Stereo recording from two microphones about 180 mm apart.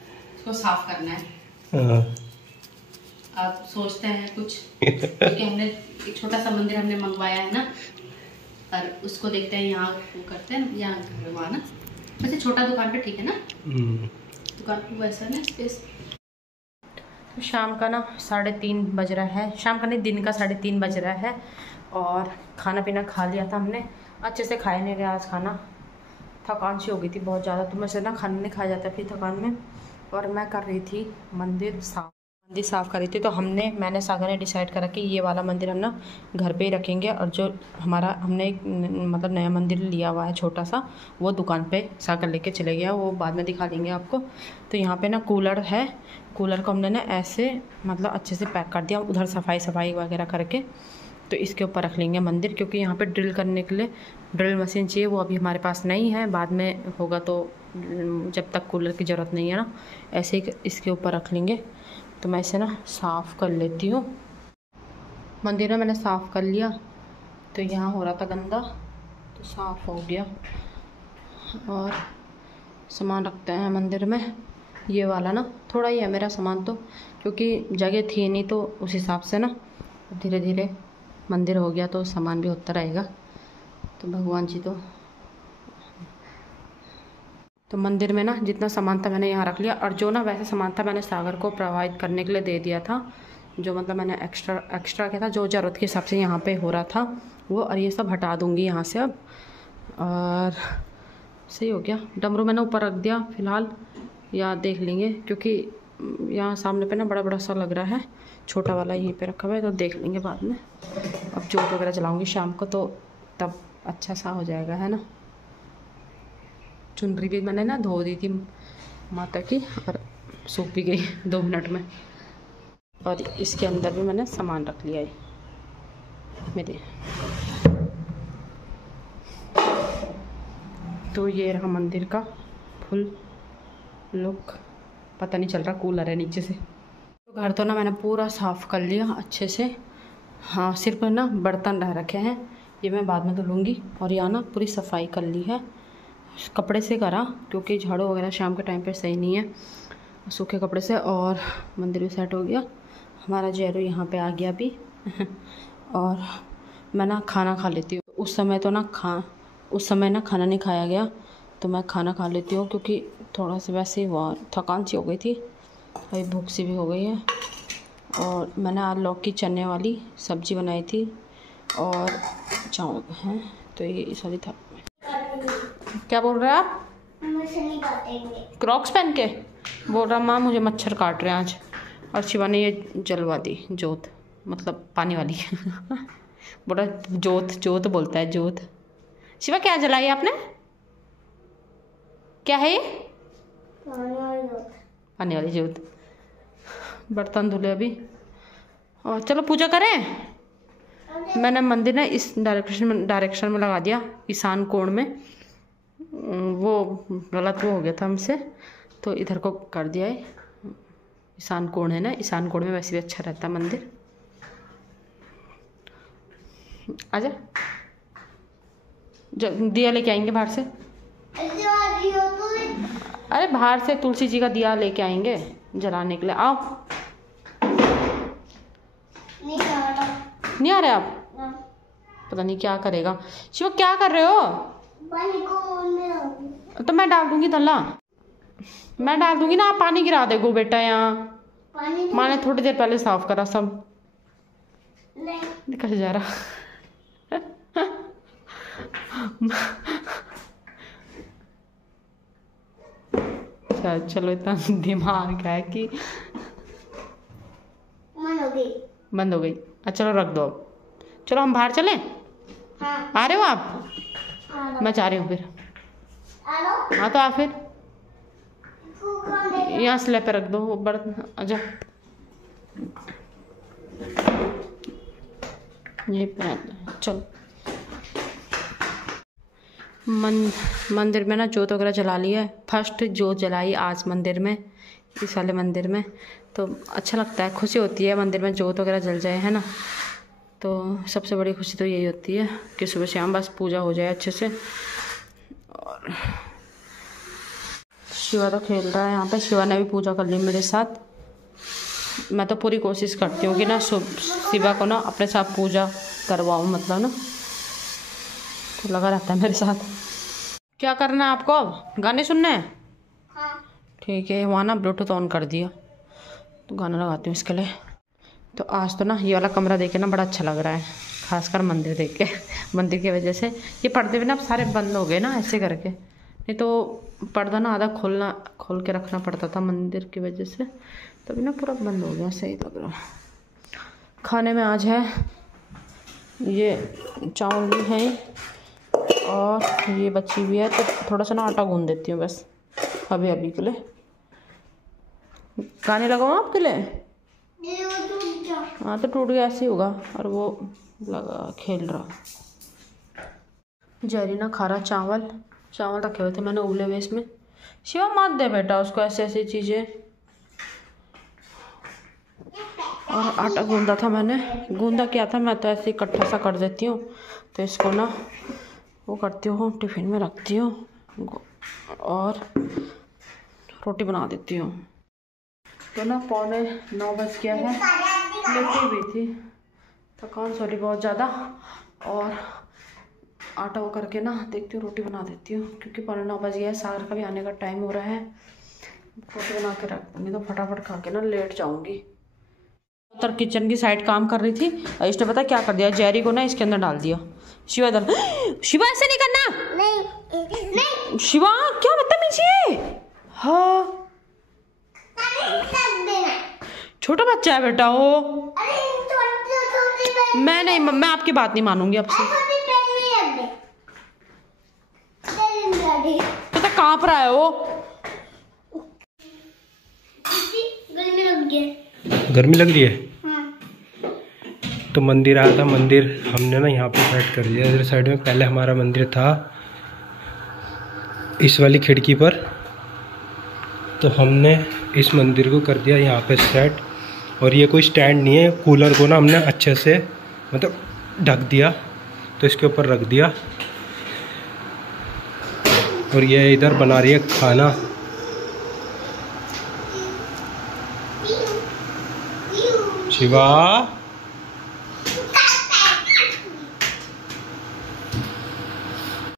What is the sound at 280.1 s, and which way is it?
Speech, 5° right (ahead or behind).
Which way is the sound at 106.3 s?
5° right (ahead or behind).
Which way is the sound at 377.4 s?
5° right (ahead or behind).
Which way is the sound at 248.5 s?
Centre (ahead or behind).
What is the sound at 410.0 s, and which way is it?
A child's voice, 10° right (ahead or behind).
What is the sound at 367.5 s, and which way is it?
Speech, 10° right (ahead or behind).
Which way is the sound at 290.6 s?
5° right (ahead or behind).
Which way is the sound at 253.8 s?
5° left (ahead or behind).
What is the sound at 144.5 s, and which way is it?
A woman's voice, 5° right (ahead or behind).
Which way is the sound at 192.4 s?
Centre (ahead or behind).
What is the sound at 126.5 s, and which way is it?
A woman's voice, 5° right (ahead or behind).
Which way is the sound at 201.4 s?
5° right (ahead or behind).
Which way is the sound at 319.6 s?
5° right (ahead or behind).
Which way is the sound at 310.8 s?
5° right (ahead or behind).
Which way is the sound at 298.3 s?
20° left (ahead or behind).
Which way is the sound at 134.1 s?
Centre (ahead or behind).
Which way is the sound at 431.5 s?
10° left (ahead or behind).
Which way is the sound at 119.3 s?
20° right (ahead or behind).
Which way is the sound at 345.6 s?
15° right (ahead or behind).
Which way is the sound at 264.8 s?
5° left (ahead or behind).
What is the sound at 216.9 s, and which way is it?
A woman's voice, 5° left (ahead or behind).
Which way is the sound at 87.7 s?
25° right (ahead or behind).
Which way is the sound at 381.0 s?
10° right (ahead or behind).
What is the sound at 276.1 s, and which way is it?
Speech, centre (ahead or behind).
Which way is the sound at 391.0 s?
Centre (ahead or behind).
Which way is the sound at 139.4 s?
25° right (ahead or behind).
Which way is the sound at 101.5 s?
5° right (ahead or behind).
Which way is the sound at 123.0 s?
10° right (ahead or behind).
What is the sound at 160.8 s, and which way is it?
A woman's voice, 5° right (ahead or behind).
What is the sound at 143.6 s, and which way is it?
A woman's voice, 30° right (ahead or behind).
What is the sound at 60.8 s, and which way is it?
A woman's voice, 5° left (ahead or behind).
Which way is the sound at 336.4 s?
Centre (ahead or behind).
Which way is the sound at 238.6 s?
10° right (ahead or behind).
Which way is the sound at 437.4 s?
10° left (ahead or behind).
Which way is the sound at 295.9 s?
Centre (ahead or behind).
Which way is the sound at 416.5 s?
5° right (ahead or behind).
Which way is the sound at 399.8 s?
60° right (ahead or behind).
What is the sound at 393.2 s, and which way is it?
A woman's voice, 5° right (ahead or behind).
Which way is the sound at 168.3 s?
5° left (ahead or behind).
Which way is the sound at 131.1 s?
Centre (ahead or behind).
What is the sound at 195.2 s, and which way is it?
Speech, centre (ahead or behind).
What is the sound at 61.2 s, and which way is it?
Speech, 5° right (ahead or behind).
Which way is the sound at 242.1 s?
10° right (ahead or behind).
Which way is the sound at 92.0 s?
5° right (ahead or behind).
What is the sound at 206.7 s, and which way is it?
A woman's voice, 5° right (ahead or behind).